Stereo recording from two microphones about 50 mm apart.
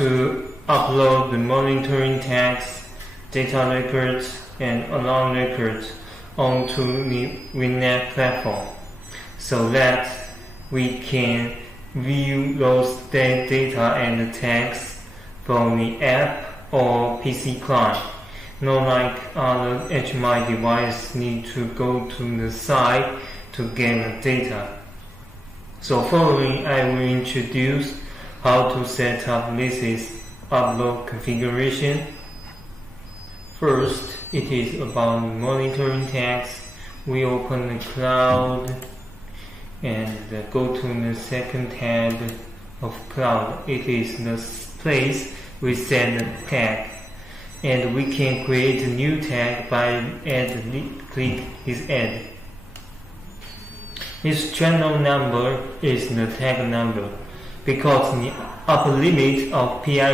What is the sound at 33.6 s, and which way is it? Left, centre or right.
A man's voice, centre.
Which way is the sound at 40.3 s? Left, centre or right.
Centre.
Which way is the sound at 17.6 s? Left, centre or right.
Centre.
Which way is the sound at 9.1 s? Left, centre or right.
Centre.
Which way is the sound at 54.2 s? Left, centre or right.
Centre.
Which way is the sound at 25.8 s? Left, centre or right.
Centre.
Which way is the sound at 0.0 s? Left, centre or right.
Centre.